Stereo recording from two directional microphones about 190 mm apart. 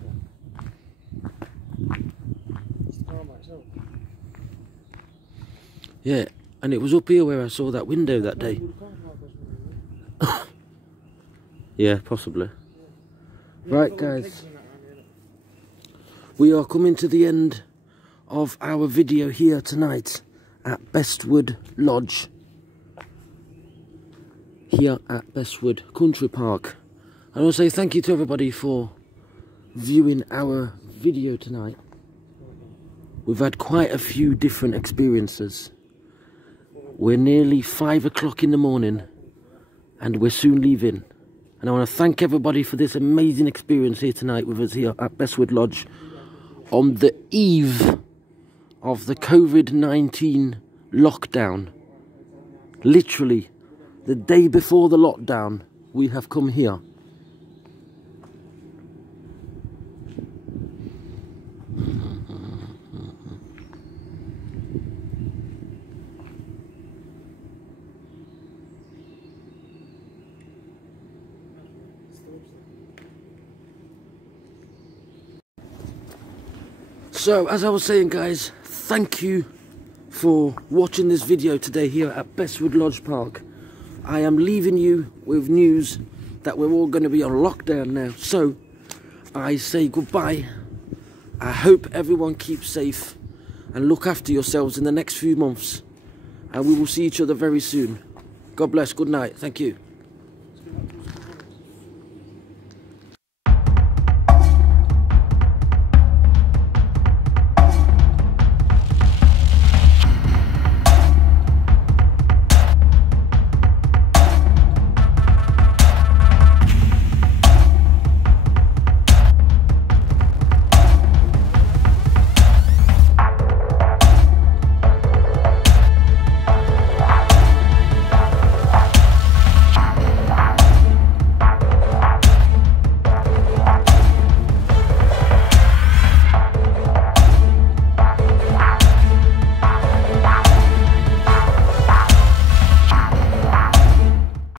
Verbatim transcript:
Yeah, and it was up here where I saw that window that day. Yeah, possibly. Right, guys. We are coming to the end of our video here tonight at Bestwood Lodge. Here at Bestwood Country Park. And I'll say thank you to everybody for viewing our video tonight. We've had quite a few different experiences. We're nearly five o'clock in the morning and we're soon leaving. And I want to thank everybody for this amazing experience here tonight with us here at Bestwood Lodge on the eve of the COVID nineteen lockdown. Literally, the day before the lockdown, we have come here. So, as I was saying, guys, thank you for watching this video today here at Bestwood Lodge Park. I am leaving you with news that we're all going to be on lockdown now. So, I say goodbye. I hope everyone keeps safe and look after yourselves in the next few months. And we will see each other very soon. God bless. Good night. Thank you.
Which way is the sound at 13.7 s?
15° left (ahead or behind).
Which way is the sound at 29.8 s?
20° left (ahead or behind).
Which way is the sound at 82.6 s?
10° left (ahead or behind).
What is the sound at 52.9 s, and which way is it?
Speech, 10° left (ahead or behind).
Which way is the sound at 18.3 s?
Centre (ahead or behind).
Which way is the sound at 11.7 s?
5° left (ahead or behind).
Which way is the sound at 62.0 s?
5° right (ahead or behind).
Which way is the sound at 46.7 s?
Centre (ahead or behind).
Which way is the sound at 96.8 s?
5° right (ahead or behind).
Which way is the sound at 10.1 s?
15° right (ahead or behind).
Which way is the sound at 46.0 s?
Centre (ahead or behind).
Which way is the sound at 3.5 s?
55° right (ahead or behind).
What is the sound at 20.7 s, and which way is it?
Speech, 20° left (ahead or behind).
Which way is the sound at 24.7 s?
25° left (ahead or behind).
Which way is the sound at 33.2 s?
Centre (ahead or behind).